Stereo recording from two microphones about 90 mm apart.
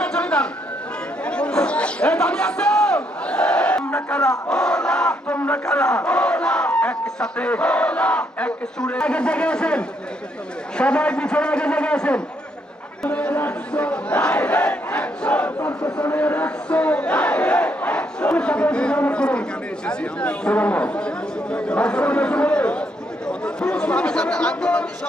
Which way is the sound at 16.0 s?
20° left (ahead or behind).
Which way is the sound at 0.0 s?
10° left (ahead or behind).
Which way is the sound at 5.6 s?
10° left (ahead or behind).